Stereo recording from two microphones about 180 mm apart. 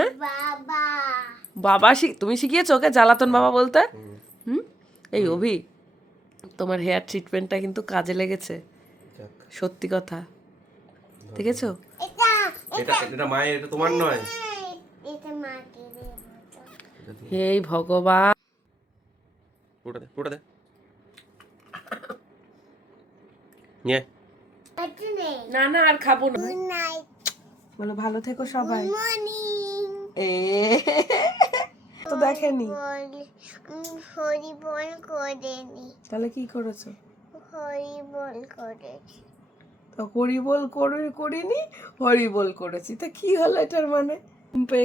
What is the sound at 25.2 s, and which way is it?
A child's voice, 60° right (ahead or behind).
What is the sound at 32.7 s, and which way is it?
A child's voice, 5° right (ahead or behind).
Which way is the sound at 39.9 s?
15° left (ahead or behind).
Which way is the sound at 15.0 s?
10° right (ahead or behind).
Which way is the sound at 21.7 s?
Centre (ahead or behind).